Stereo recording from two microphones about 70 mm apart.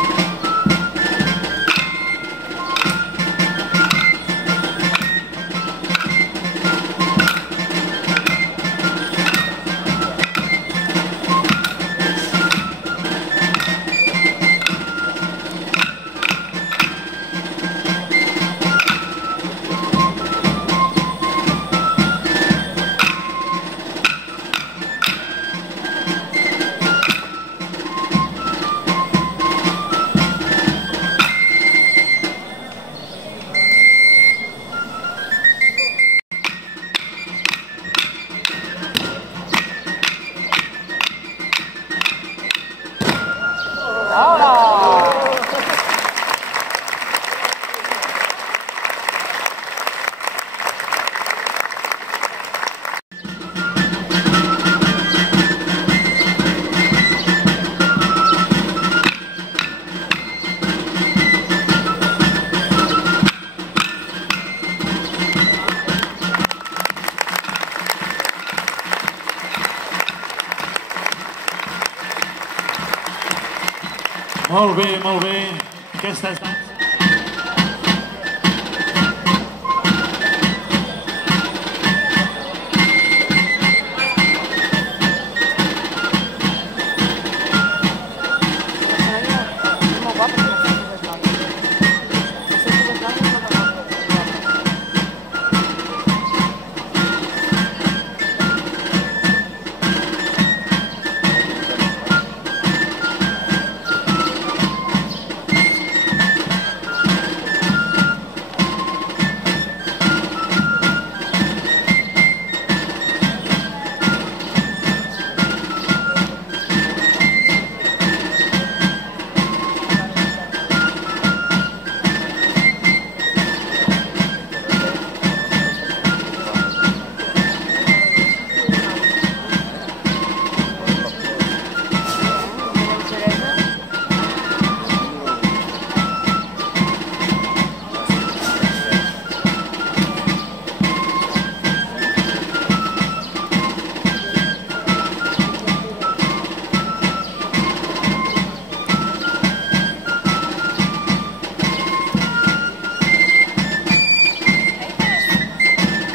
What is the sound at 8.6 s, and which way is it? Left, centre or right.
Music, right.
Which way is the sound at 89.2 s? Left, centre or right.
Right.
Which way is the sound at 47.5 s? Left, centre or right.
Right.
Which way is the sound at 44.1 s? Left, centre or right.
Right.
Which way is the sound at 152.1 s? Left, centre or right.
Right.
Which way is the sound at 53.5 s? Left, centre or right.
Right.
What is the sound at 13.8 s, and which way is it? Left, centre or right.
Music, right.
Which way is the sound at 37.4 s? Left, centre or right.
Centre.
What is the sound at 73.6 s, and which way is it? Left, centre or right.
Applause, right.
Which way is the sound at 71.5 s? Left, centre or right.
Right.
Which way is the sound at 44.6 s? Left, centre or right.
Right.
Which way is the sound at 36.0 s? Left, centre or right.
Right.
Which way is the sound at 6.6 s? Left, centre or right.
Right.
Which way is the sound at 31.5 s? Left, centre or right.
Right.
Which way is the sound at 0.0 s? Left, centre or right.
Right.